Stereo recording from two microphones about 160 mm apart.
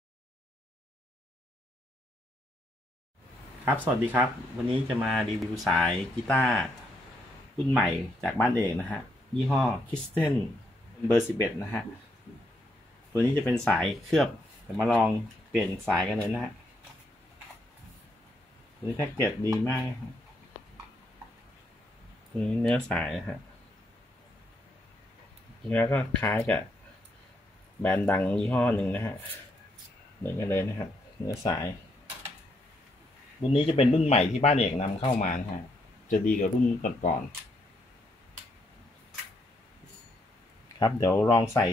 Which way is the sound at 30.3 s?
15° left (ahead or behind).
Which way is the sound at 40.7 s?
25° left (ahead or behind).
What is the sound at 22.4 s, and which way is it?
Speech, 5° left (ahead or behind).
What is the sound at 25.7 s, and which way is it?
Speech, 10° left (ahead or behind).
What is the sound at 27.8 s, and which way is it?
Speech, 10° left (ahead or behind).